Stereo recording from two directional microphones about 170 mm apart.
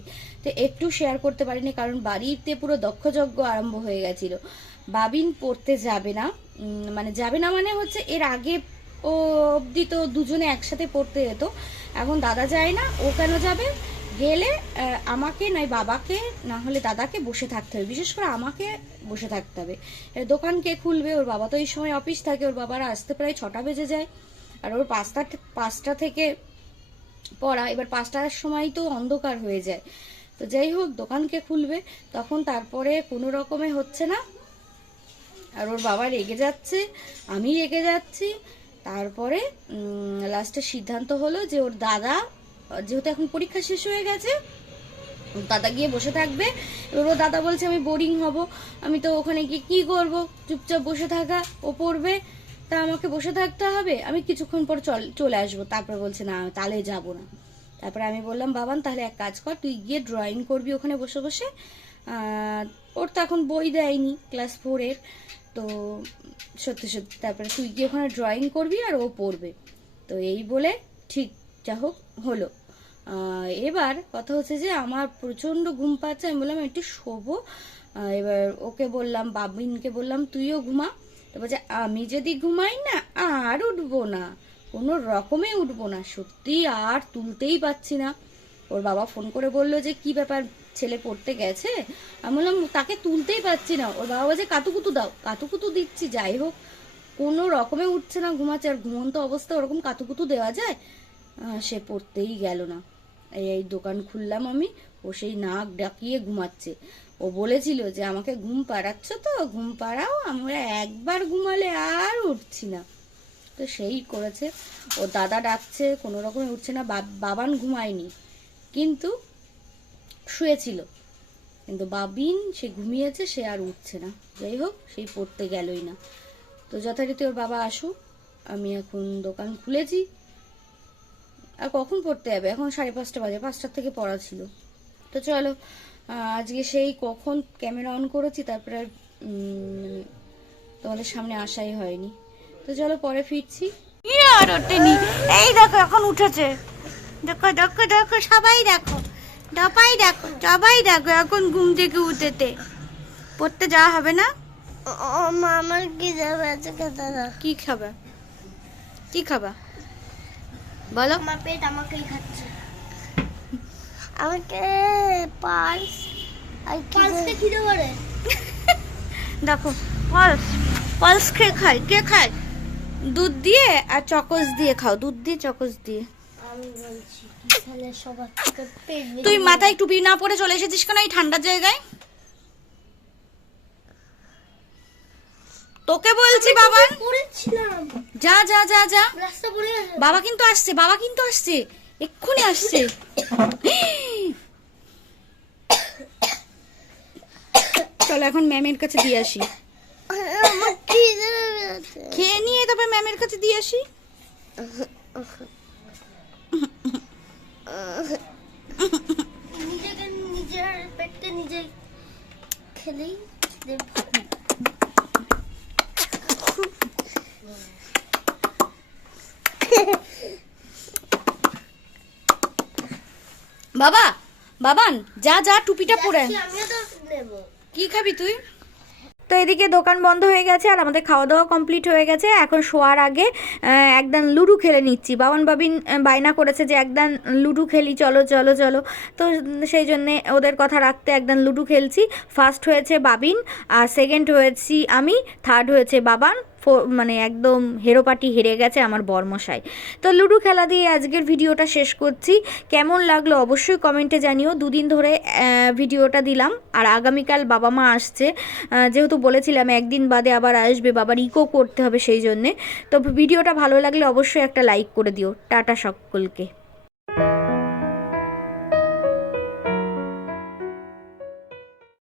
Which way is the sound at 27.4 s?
5° right (ahead or behind).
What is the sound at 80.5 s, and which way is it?
Speech, 30° right (ahead or behind).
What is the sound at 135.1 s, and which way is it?
A woman's voice, 5° right (ahead or behind).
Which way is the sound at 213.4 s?
10° right (ahead or behind).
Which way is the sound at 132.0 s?
5° right (ahead or behind).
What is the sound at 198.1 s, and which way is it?
A woman's voice, 15° left (ahead or behind).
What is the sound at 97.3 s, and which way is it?
Speech, 10° right (ahead or behind).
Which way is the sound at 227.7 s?
10° left (ahead or behind).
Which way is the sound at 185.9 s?
10° left (ahead or behind).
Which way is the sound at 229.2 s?
15° left (ahead or behind).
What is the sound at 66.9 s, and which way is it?
Speech, 5° right (ahead or behind).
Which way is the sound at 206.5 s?
5° left (ahead or behind).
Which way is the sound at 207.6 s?
20° right (ahead or behind).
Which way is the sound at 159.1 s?
Centre (ahead or behind).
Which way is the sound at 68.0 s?
10° right (ahead or behind).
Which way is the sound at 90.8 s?
5° right (ahead or behind).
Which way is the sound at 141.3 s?
5° right (ahead or behind).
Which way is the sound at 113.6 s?
Centre (ahead or behind).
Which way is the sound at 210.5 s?
90° right.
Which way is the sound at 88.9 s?
5° right (ahead or behind).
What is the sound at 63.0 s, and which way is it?
A woman's voice, centre (ahead or behind).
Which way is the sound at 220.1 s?
10° right (ahead or behind).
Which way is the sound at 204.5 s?
20° right (ahead or behind).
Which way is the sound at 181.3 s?
5° left (ahead or behind).